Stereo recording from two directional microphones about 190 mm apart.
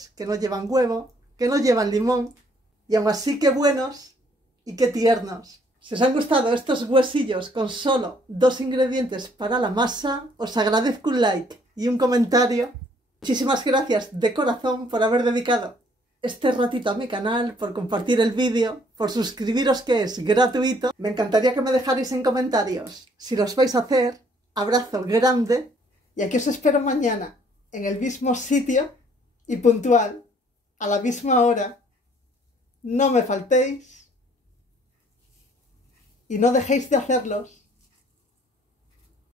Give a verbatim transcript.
que no llevan huevo, que no llevan limón, y aún así qué buenos y qué tiernos. Si os han gustado estos huesillos con solo dos ingredientes para la masa, os agradezco un like y un comentario. Muchísimas gracias de corazón por haber dedicado este ratito a mi canal, por compartir el vídeo, por suscribiros, que es gratuito. Me encantaría que me dejarais en comentarios si los vais a hacer. Abrazo grande y aquí os espero mañana en el mismo sitio y puntual, a la misma hora. No me faltéis y no dejéis de hacerlos.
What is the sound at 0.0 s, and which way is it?
Speech, 20° right (ahead or behind).